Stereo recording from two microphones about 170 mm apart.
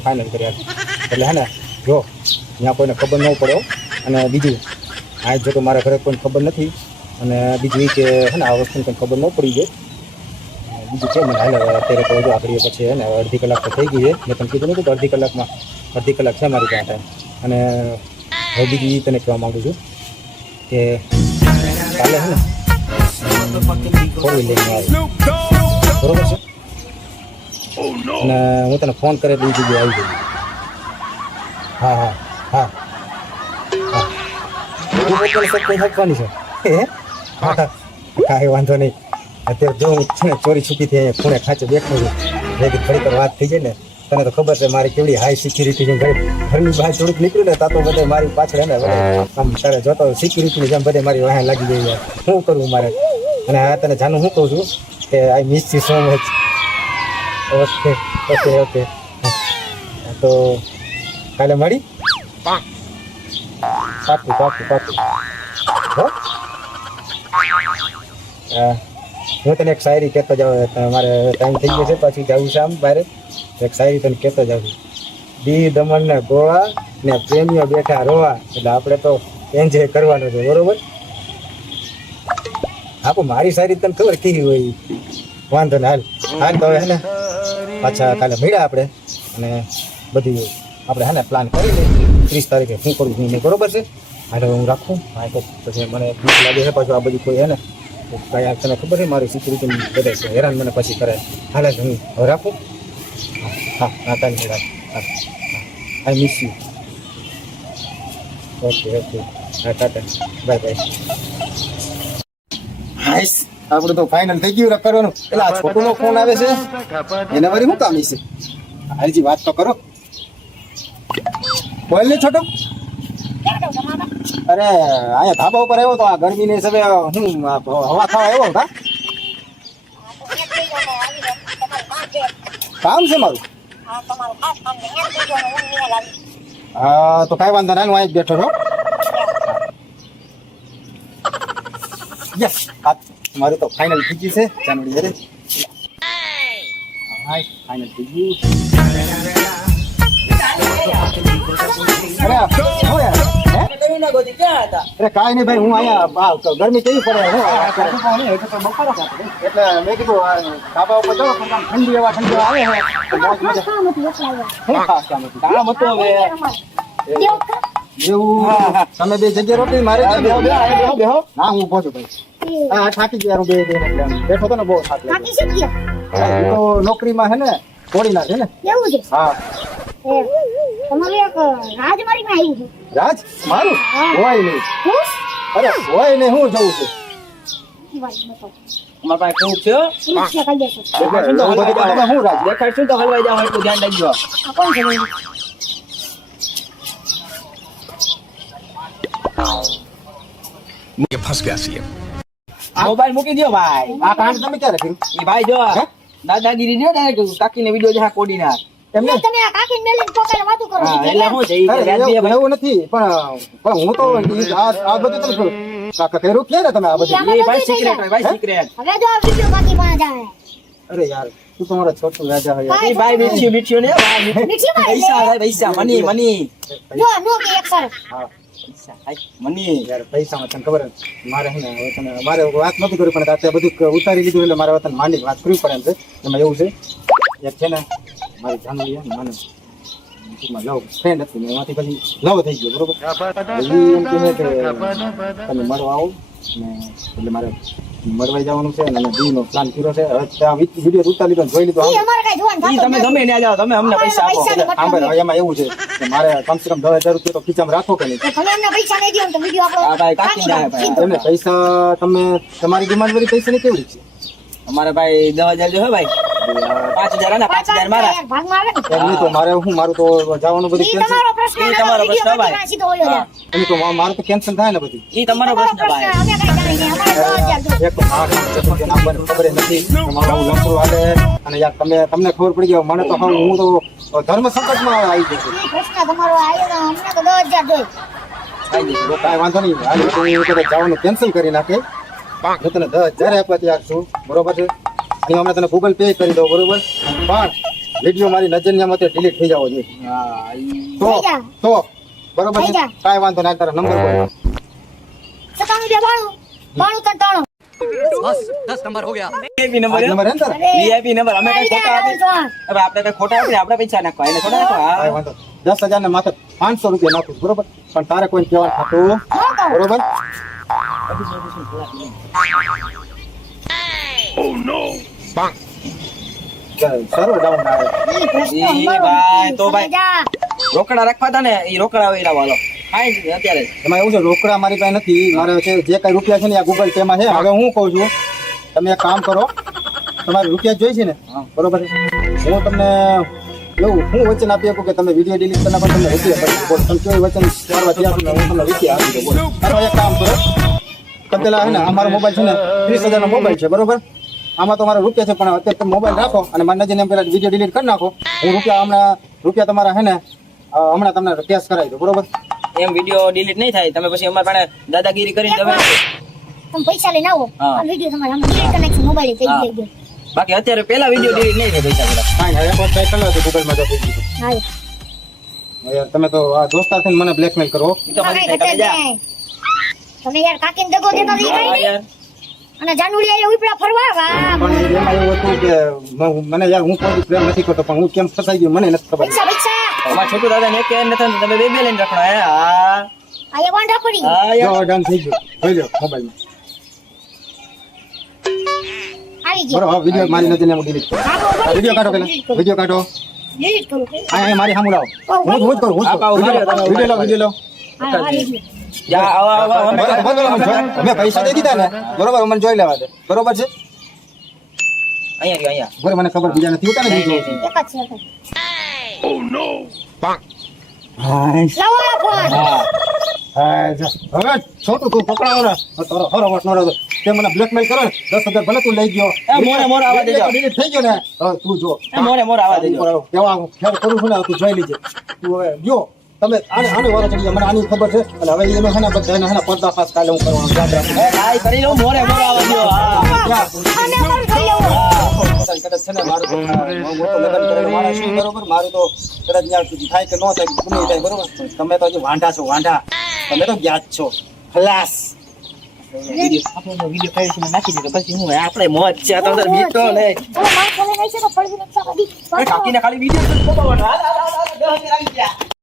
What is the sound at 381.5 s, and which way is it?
A woman's voice, 15° right (ahead or behind).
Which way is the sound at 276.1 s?
Centre (ahead or behind).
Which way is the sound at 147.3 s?
Centre (ahead or behind).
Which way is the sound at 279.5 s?
Centre (ahead or behind).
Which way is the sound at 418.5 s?
Centre (ahead or behind).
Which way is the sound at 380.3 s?
10° right (ahead or behind).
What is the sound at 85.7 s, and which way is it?
Speech, 25° right (ahead or behind).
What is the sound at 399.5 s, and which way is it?
A woman's voice, 15° right (ahead or behind).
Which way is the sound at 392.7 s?
15° right (ahead or behind).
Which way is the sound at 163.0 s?
Centre (ahead or behind).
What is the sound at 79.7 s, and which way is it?
Speech, 20° right (ahead or behind).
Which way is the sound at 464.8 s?
15° right (ahead or behind).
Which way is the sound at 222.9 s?
30° right (ahead or behind).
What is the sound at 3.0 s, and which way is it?
Speech, centre (ahead or behind).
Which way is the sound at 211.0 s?
25° right (ahead or behind).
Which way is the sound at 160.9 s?
Centre (ahead or behind).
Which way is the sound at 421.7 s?
15° right (ahead or behind).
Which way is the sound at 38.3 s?
20° right (ahead or behind).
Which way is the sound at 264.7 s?
25° right (ahead or behind).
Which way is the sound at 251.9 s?
15° right (ahead or behind).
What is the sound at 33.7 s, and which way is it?
Music, centre (ahead or behind).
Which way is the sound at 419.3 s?
Centre (ahead or behind).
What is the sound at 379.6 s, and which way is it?
Wild animals, centre (ahead or behind).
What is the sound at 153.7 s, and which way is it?
Speech, 25° right (ahead or behind).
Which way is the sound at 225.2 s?
30° right (ahead or behind).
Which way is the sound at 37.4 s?
Centre (ahead or behind).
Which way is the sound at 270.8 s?
10° right (ahead or behind).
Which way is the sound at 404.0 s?
Centre (ahead or behind).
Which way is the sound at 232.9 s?
Centre (ahead or behind).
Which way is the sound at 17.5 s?
30° right (ahead or behind).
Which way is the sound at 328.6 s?
20° right (ahead or behind).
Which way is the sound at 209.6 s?
Centre (ahead or behind).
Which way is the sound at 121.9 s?
10° right (ahead or behind).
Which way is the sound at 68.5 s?
20° right (ahead or behind).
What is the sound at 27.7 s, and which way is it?
Speech, centre (ahead or behind).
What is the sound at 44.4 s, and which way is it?
Speech, 10° right (ahead or behind).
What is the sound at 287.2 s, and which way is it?
Speech, 15° right (ahead or behind).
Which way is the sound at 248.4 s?
Centre (ahead or behind).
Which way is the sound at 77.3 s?
Centre (ahead or behind).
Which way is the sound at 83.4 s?
35° right (ahead or behind).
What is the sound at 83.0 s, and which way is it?
A man's voice, 15° right (ahead or behind).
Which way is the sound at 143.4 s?
5° right (ahead or behind).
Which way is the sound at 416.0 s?
Centre (ahead or behind).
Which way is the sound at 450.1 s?
10° left (ahead or behind).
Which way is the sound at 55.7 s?
Centre (ahead or behind).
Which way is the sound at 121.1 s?
Centre (ahead or behind).